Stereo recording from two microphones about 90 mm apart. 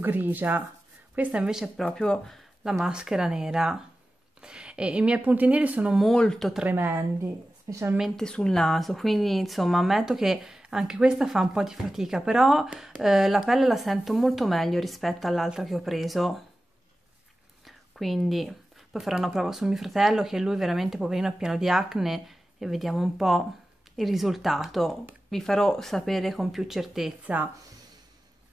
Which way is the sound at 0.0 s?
20° right (ahead or behind).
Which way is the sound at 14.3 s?
Centre (ahead or behind).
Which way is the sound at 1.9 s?
10° left (ahead or behind).